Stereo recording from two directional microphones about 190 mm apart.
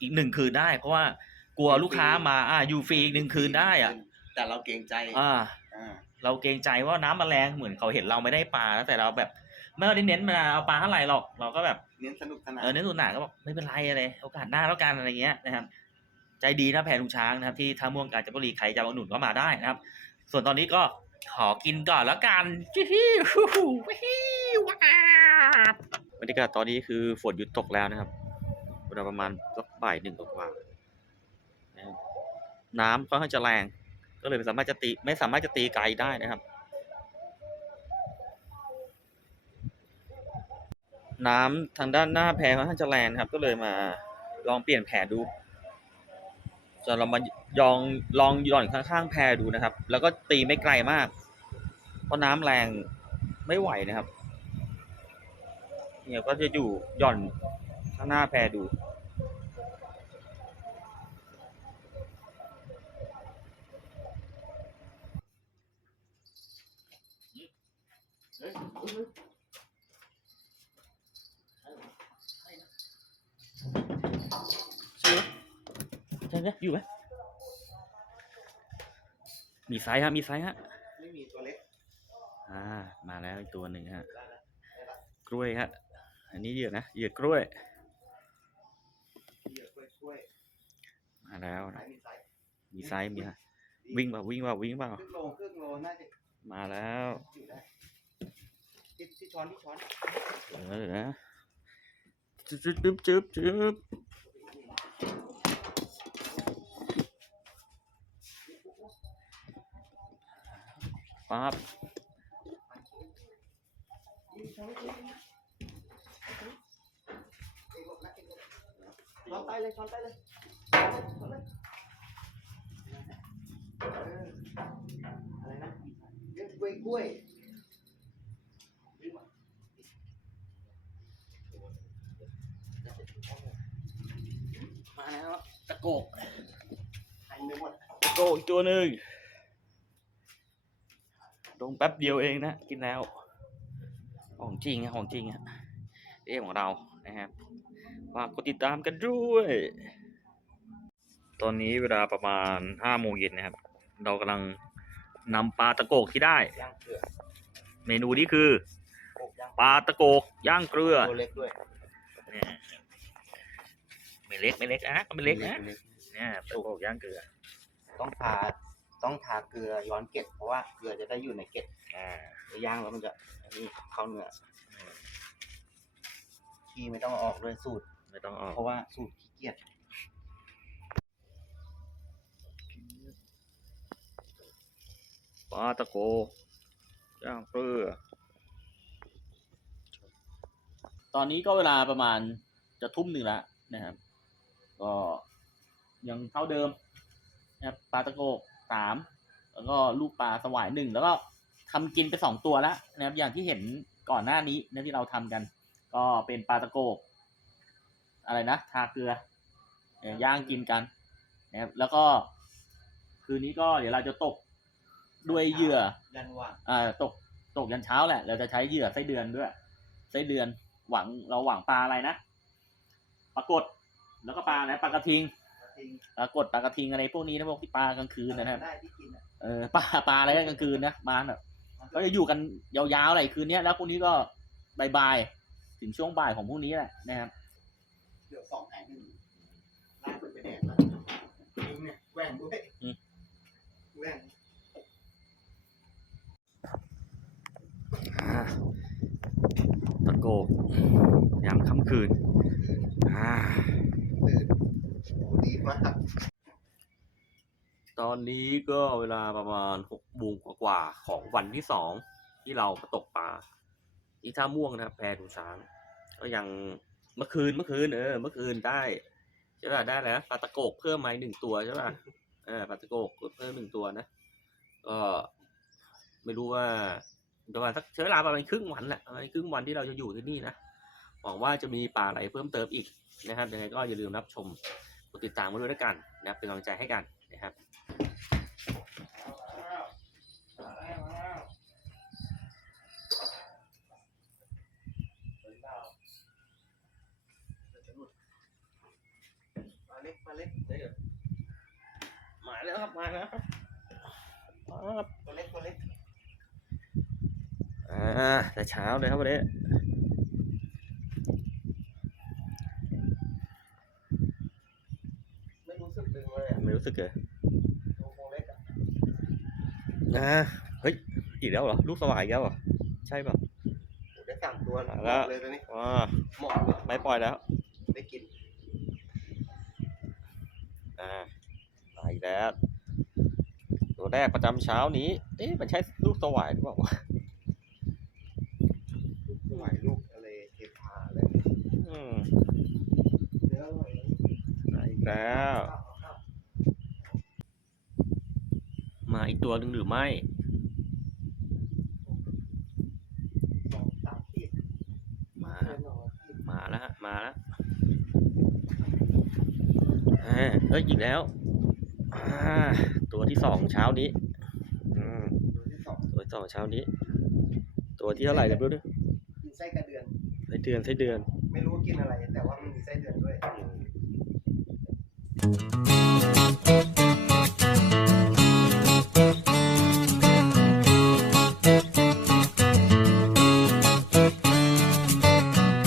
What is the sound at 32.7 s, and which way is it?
Speech, centre (ahead or behind).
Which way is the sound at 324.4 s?
15° right (ahead or behind).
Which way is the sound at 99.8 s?
10° left (ahead or behind).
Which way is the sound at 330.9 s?
Centre (ahead or behind).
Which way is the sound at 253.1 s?
10° left (ahead or behind).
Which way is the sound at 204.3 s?
20° left (ahead or behind).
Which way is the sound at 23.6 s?
10° right (ahead or behind).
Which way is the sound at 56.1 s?
5° right (ahead or behind).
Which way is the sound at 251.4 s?
10° left (ahead or behind).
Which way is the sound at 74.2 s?
15° right (ahead or behind).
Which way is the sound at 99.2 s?
40° right (ahead or behind).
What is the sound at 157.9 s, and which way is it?
Speech, 15° left (ahead or behind).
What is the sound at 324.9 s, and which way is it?
Speech, centre (ahead or behind).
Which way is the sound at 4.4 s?
Centre (ahead or behind).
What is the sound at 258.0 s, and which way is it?
Speech, 15° left (ahead or behind).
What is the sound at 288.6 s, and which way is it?
Music, 25° left (ahead or behind).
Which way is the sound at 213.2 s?
15° left (ahead or behind).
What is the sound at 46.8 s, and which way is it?
Speech, 5° right (ahead or behind).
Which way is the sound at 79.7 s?
10° left (ahead or behind).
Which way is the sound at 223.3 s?
15° left (ahead or behind).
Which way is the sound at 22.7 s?
10° right (ahead or behind).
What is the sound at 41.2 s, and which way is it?
Speech, 5° right (ahead or behind).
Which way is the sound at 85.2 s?
5° left (ahead or behind).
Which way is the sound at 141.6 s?
5° right (ahead or behind).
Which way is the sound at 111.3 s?
5° right (ahead or behind).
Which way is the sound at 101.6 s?
10° left (ahead or behind).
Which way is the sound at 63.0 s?
5° left (ahead or behind).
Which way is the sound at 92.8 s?
Centre (ahead or behind).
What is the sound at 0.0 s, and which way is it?
Speech, 15° right (ahead or behind).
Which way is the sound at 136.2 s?
30° right (ahead or behind).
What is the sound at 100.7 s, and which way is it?
Speech, 5° right (ahead or behind).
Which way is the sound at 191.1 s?
20° left (ahead or behind).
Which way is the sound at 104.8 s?
5° right (ahead or behind).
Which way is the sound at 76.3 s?
35° left (ahead or behind).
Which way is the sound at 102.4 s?
20° left (ahead or behind).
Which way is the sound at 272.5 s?
20° left (ahead or behind).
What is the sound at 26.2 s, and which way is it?
Speech, 5° right (ahead or behind).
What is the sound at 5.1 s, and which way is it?
Speech, 15° right (ahead or behind).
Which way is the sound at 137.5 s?
Centre (ahead or behind).